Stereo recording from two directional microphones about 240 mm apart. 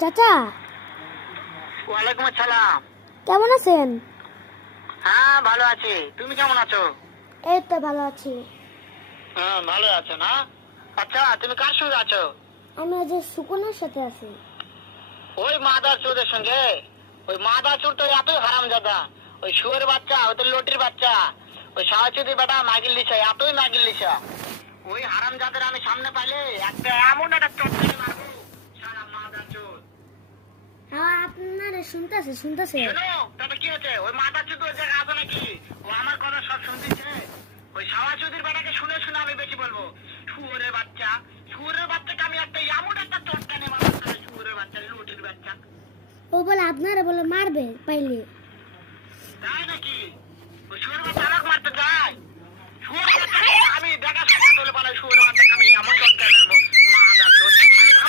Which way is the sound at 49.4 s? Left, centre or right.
Left.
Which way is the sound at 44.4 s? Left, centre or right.
Left.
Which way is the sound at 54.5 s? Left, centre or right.
Left.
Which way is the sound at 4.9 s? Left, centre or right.
Left.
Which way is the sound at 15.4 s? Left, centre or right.
Left.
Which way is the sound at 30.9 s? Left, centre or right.
Left.